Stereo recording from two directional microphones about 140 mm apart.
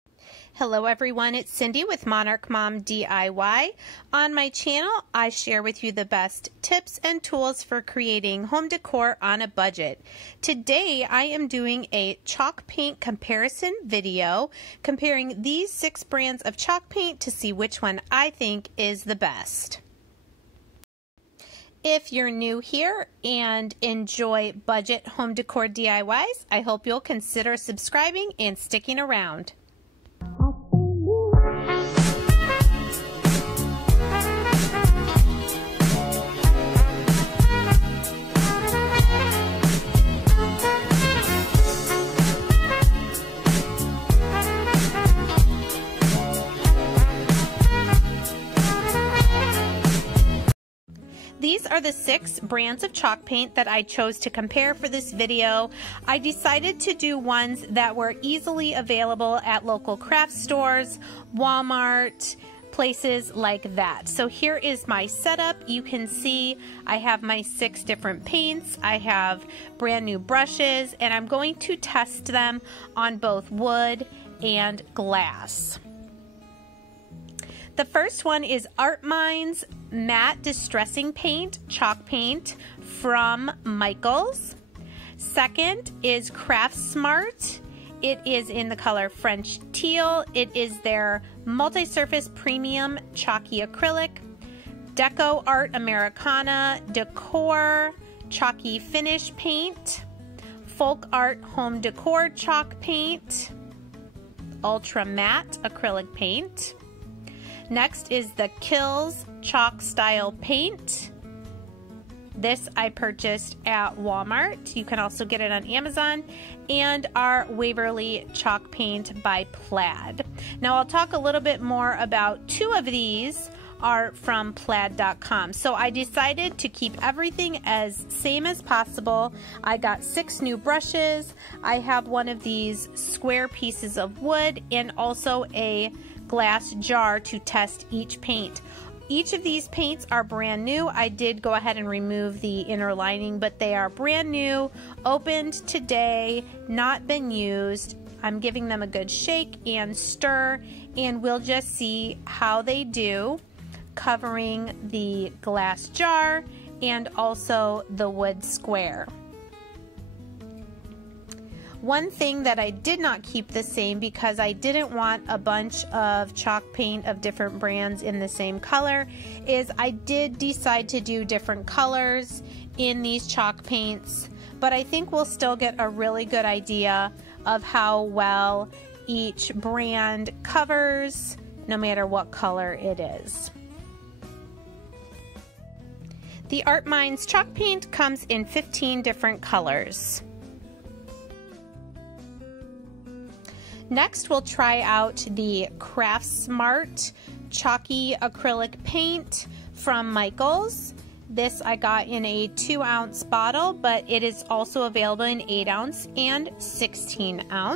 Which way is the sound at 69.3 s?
15° right (ahead or behind).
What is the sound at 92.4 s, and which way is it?
A woman's voice, 15° right (ahead or behind).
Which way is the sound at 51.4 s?
25° right (ahead or behind).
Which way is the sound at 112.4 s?
15° right (ahead or behind).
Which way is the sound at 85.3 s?
15° right (ahead or behind).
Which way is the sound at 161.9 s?
20° right (ahead or behind).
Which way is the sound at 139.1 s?
20° right (ahead or behind).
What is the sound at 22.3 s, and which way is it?
A woman's voice, 25° right (ahead or behind).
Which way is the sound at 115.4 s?
15° right (ahead or behind).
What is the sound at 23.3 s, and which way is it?
Speech, 30° right (ahead or behind).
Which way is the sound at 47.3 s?
Centre (ahead or behind).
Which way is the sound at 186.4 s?
30° right (ahead or behind).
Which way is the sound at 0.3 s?
25° right (ahead or behind).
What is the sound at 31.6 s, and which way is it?
Music, centre (ahead or behind).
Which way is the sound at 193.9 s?
25° right (ahead or behind).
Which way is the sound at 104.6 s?
15° right (ahead or behind).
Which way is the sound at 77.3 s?
15° right (ahead or behind).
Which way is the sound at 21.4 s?
25° right (ahead or behind).